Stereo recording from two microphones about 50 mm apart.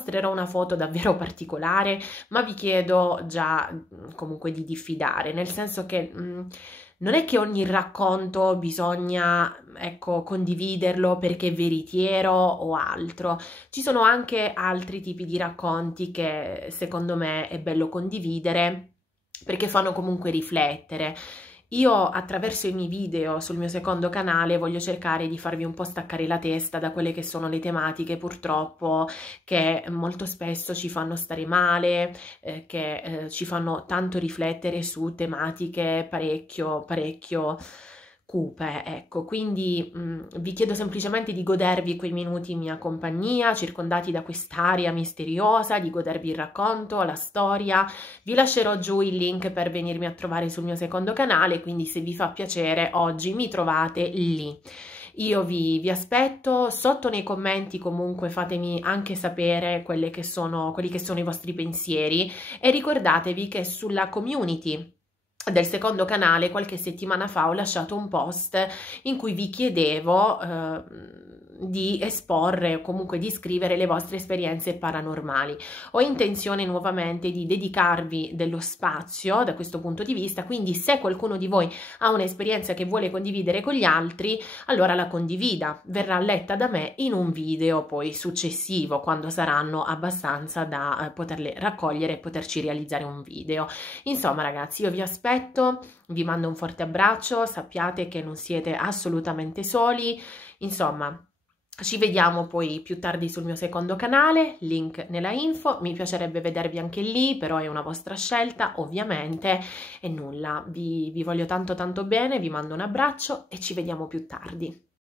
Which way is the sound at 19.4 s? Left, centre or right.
Left.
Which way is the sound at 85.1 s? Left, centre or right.
Centre.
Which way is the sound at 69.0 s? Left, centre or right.
Left.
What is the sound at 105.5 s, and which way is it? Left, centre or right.
A woman's voice, left.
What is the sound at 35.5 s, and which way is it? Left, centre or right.
Speech, left.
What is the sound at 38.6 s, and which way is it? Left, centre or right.
A woman's voice, centre.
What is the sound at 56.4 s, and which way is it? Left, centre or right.
Speech, left.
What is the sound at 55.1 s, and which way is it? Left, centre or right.
Speech, left.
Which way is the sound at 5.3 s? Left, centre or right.
Left.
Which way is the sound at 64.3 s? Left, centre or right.
Centre.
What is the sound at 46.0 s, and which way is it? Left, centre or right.
Speech, left.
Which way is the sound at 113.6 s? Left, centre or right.
Left.